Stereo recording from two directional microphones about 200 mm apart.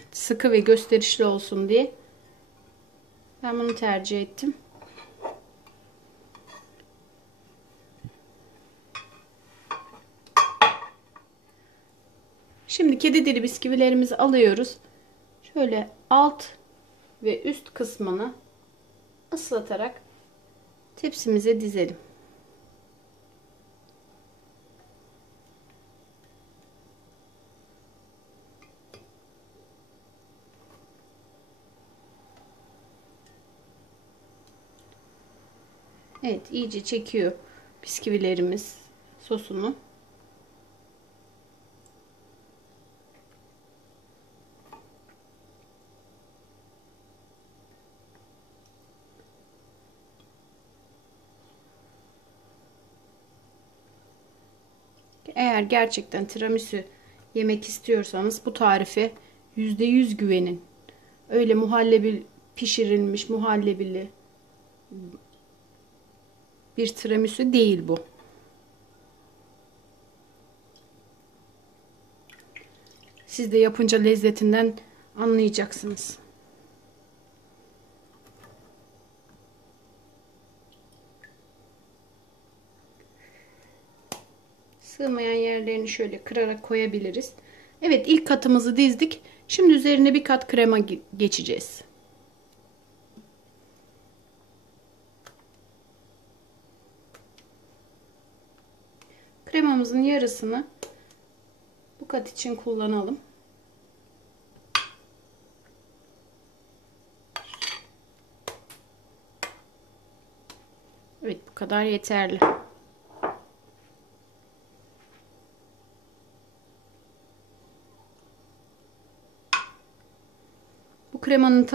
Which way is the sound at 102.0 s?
45° right (ahead or behind).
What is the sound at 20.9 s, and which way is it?
Speech, 45° right (ahead or behind).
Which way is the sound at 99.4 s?
45° right (ahead or behind).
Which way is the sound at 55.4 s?
50° right (ahead or behind).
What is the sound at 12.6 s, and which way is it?
A woman's voice, 45° right (ahead or behind).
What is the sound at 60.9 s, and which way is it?
A man's voice, 40° right (ahead or behind).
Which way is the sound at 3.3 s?
40° right (ahead or behind).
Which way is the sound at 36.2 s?
45° right (ahead or behind).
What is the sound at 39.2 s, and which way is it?
Speech, 35° right (ahead or behind).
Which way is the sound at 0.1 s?
55° right (ahead or behind).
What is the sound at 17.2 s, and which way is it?
Speech, 25° right (ahead or behind).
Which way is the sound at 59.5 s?
40° right (ahead or behind).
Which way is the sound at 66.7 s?
50° right (ahead or behind).